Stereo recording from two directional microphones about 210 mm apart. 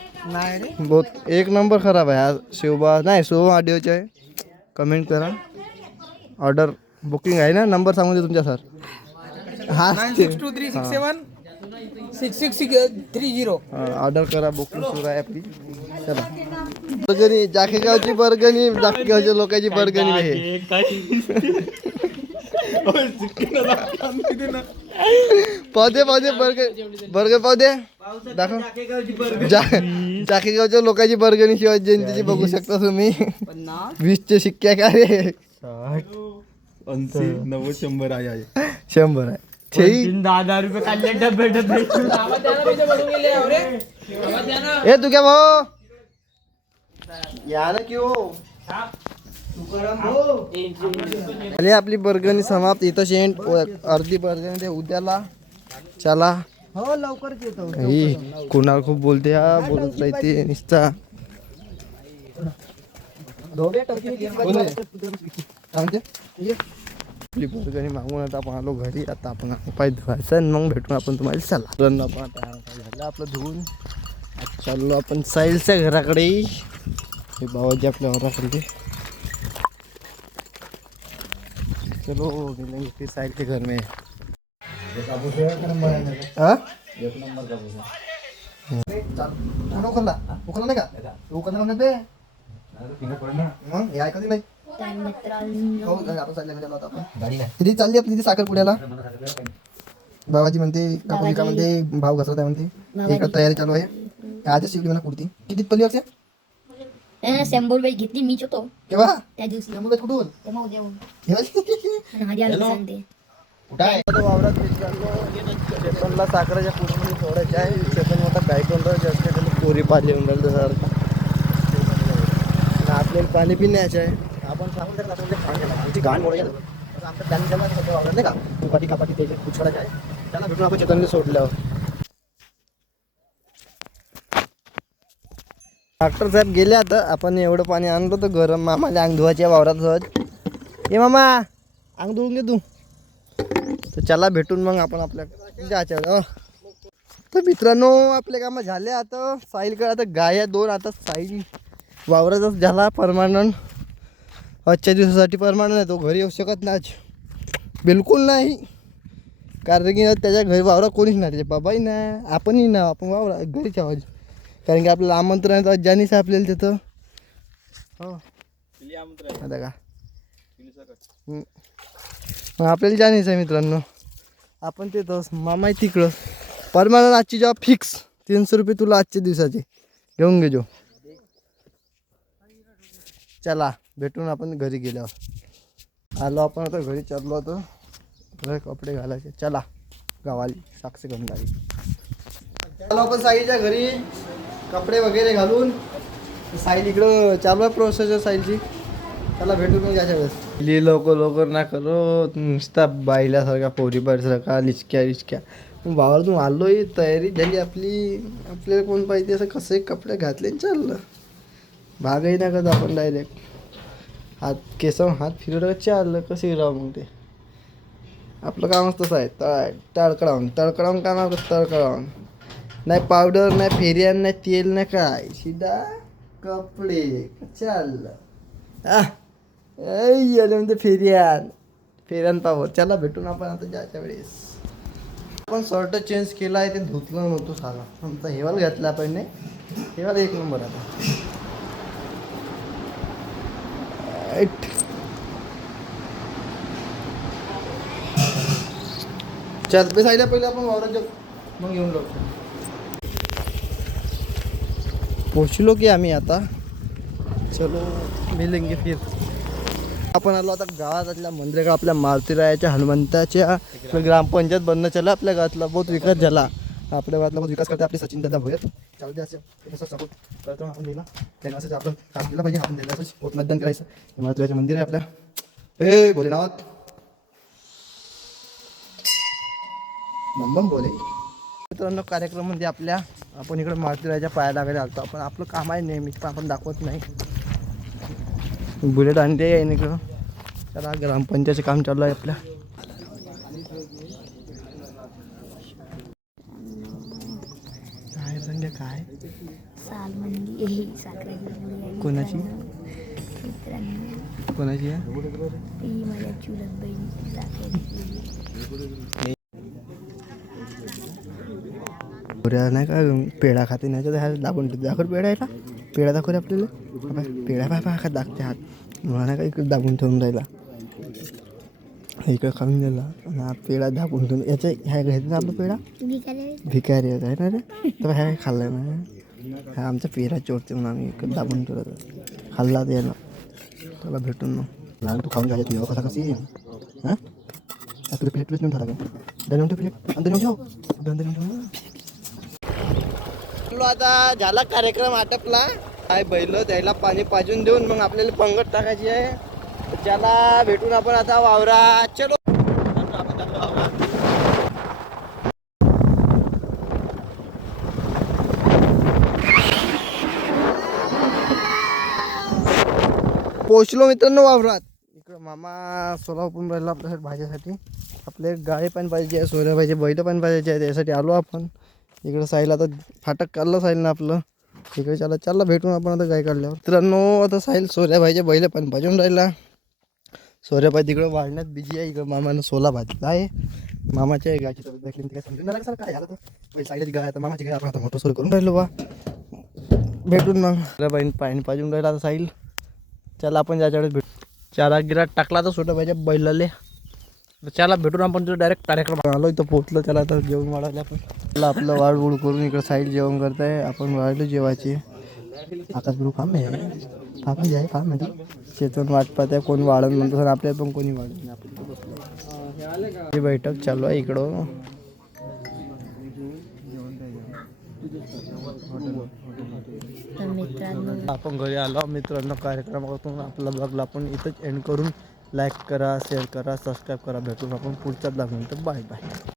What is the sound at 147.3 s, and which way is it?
Speech, 20° left (ahead or behind).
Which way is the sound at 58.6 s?
50° left (ahead or behind).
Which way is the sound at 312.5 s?
15° left (ahead or behind).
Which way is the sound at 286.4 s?
5° right (ahead or behind).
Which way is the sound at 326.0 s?
60° right (ahead or behind).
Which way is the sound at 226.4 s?
10° right (ahead or behind).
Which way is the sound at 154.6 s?
35° left (ahead or behind).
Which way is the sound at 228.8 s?
55° right (ahead or behind).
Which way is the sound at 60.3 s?
45° left (ahead or behind).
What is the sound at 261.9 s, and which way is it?
Speech, centre (ahead or behind).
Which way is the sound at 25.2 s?
10° left (ahead or behind).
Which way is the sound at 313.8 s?
5° right (ahead or behind).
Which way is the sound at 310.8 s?
40° right (ahead or behind).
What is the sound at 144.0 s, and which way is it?
Speech, centre (ahead or behind).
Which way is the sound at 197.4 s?
10° right (ahead or behind).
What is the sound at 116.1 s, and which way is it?
Vehicle, 10° right (ahead or behind).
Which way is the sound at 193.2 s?
10° right (ahead or behind).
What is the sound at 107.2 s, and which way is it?
A woman's voice, 30° right (ahead or behind).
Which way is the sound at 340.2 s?
Centre (ahead or behind).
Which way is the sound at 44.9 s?
5° right (ahead or behind).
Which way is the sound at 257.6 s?
30° right (ahead or behind).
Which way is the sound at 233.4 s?
Centre (ahead or behind).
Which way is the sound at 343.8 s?
35° right (ahead or behind).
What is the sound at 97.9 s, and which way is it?
Speech, 5° right (ahead or behind).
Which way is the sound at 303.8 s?
40° right (ahead or behind).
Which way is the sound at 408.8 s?
10° left (ahead or behind).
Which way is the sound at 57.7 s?
20° left (ahead or behind).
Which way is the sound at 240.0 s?
10° right (ahead or behind).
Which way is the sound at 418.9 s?
25° right (ahead or behind).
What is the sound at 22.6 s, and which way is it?
Speech, 10° left (ahead or behind).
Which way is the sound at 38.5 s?
5° right (ahead or behind).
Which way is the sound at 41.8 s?
20° left (ahead or behind).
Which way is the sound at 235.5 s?
10° right (ahead or behind).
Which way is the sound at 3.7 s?
55° left (ahead or behind).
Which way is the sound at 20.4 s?
30° right (ahead or behind).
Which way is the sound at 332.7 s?
10° right (ahead or behind).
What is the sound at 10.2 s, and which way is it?
Speech, 10° right (ahead or behind).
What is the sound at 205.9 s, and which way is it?
Speech, 35° right (ahead or behind).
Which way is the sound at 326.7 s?
20° right (ahead or behind).